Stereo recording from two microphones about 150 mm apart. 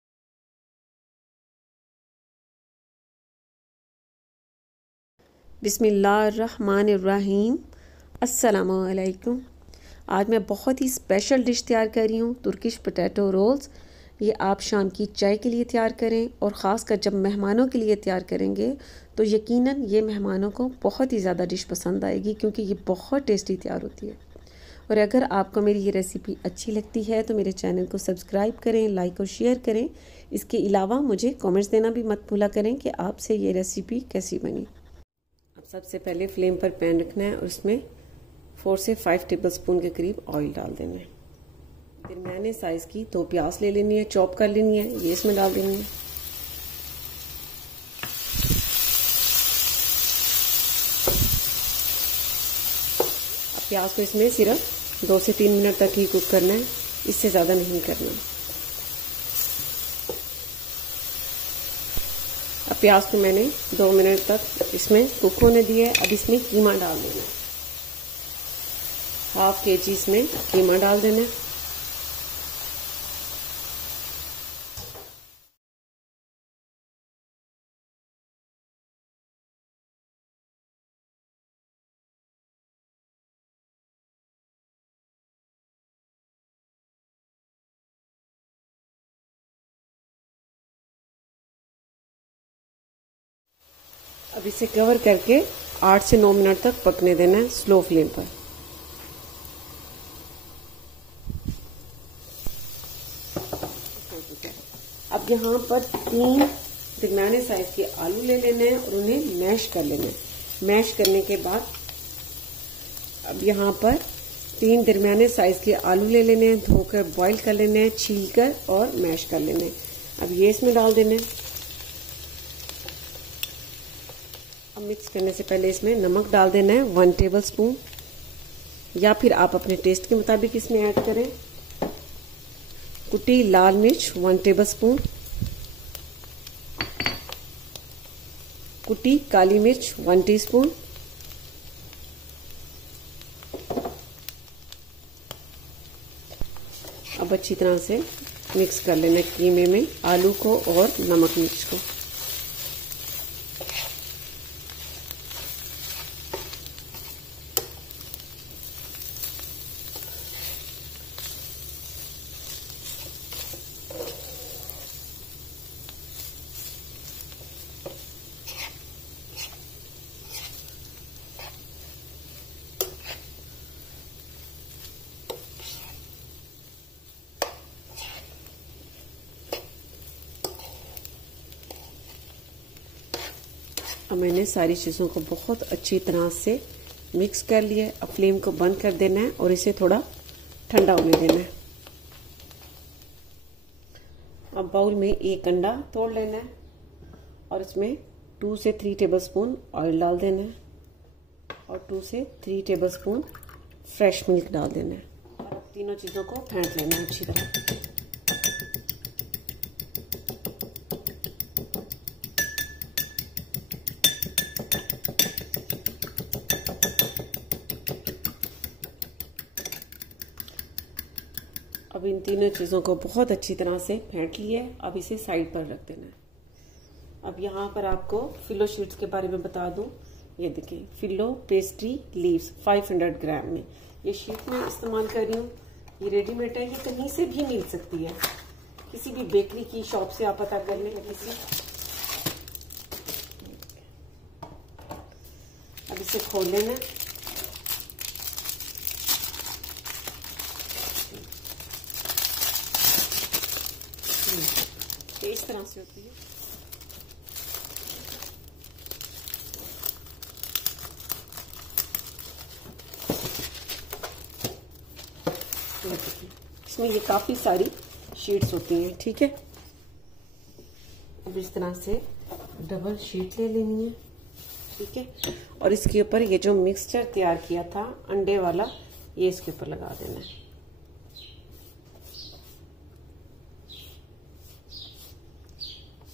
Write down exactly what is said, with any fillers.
बिस्मिल्लाहिर्रहमानिर्रहीम। अस्सलामुअलैकुम। आज मैं बहुत ही स्पेशल डिश तैयार कर रही हूँ, तुर्किश पोटैटो रोल्स। ये आप शाम की चाय के लिए तैयार करें और ख़ासकर जब मेहमानों के लिए तैयार करेंगे तो यकीनन ये मेहमानों को बहुत ही ज़्यादा डिश पसंद आएगी, क्योंकि ये बहुत टेस्टी तैयार होती है। और अगर आपको मेरी ये रेसिपी अच्छी लगती है तो मेरे चैनल को सब्सक्राइब करें, लाइक और शेयर करें। इसके अलावा मुझे कमेंट्स देना भी मत भूला करें कि आपसे ये रेसिपी कैसी बनी। अब सबसे पहले फ्लेम पर पैन रखना है और उसमें फोर से फाइव टेबल स्पून के करीब ऑयल डाल देना है। फिर मैंने साइज़ की दो प्याज ले लेनी है, चॉप कर लेनी है, ये इसमें डाल देनी है। अब प्याज को इसमें सिर्फ दो से तीन मिनट तक ही कुक करना है, इससे ज़्यादा नहीं करना। अब प्याज को मैंने दो मिनट तक इसमें कुक होने दिया है। अब इसमें कीमा डाल देना है, हाफ के जी इसमें कीमा डाल देना है। अब इसे कवर करके आठ से नौ मिनट तक पकने देना है स्लो फ्लेम पर। अब यहाँ पर तीन दरमियाने साइज के आलू ले लेने हैं और उन्हें मैश कर लेना है। मैश करने के बाद अब यहाँ पर तीन दरमियाने साइज के आलू ले लेने हैं, धोकर बॉईल कर लेने हैं, छीलकर और मैश कर लेने हैं। अब ये इसमें डाल देने हैं। अब मिक्स करने से पहले इसमें नमक डाल देना है वन टेबल स्पून, या फिर आप अपने टेस्ट के मुताबिक इसमें ऐड करें। कुटी लाल मिर्च वन टेबल स्पून, कुटी काली मिर्च वन टीस्पून, अब अच्छी तरह से मिक्स कर लेना कीमे में आलू को और नमक मिर्च को। अब मैंने सारी चीज़ों को बहुत अच्छी तरह से मिक्स कर लिया है। अब फ्लेम को बंद कर देना है और इसे थोड़ा ठंडा होने देना है। अब बाउल में एक अंडा तोड़ लेना है और इसमें टू से थ्री टेबलस्पून ऑयल डाल देना है और टू से थ्री टेबलस्पून फ्रेश मिल्क डाल देना है। और अब तीनों चीज़ों को फेंट लेना है अच्छी तरह। अब इन तीनों चीज़ों को बहुत अच्छी तरह से फेंट लिया है। अब इसे साइड पर रख देना है। अब यहाँ पर आपको फिलो शीट्स के बारे में बता दूं। ये देखिए, फिलो pastry leaves five hundred gram में ये शीट मैं इस्तेमाल कर रही हूँ। ये रेडीमेड है, ये कहीं से भी मिल सकती है, किसी भी बेकरी की शॉप से आप पता कर लें किसी। अब इसे खोल लेना है। इस तरह से होती है। इसमें ये काफी सारी शीट्स होती हैं, ठीक है। अब इस तरह से डबल शीट ले लेनी है, ठीक है। और इसके ऊपर ये जो मिक्सचर तैयार किया था अंडे वाला, ये इसके ऊपर लगा देना है।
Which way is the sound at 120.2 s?
65° right (ahead or behind).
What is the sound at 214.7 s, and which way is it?
Cutlery, centre (ahead or behind).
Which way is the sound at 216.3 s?
5° left (ahead or behind).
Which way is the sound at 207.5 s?
Centre (ahead or behind).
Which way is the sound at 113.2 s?
65° right (ahead or behind).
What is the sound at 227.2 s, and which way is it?
A woman's voice, 50° right (ahead or behind).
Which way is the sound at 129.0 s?
70° right (ahead or behind).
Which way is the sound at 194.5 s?
60° right (ahead or behind).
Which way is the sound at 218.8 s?
Centre (ahead or behind).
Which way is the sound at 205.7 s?
50° right (ahead or behind).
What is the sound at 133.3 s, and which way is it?
Speech, 70° right (ahead or behind).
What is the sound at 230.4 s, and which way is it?
A woman's voice, 55° right (ahead or behind).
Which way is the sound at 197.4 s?
55° right (ahead or behind).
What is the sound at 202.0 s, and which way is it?
Speech, 50° right (ahead or behind).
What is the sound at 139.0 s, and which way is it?
Speech, 70° right (ahead or behind).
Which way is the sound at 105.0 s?
30° right (ahead or behind).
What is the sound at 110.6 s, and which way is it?
Speech, 55° right (ahead or behind).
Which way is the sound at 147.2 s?
70° right (ahead or behind).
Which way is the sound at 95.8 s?
65° right (ahead or behind).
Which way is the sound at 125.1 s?
70° right (ahead or behind).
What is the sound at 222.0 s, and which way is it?
Speech, 55° right (ahead or behind).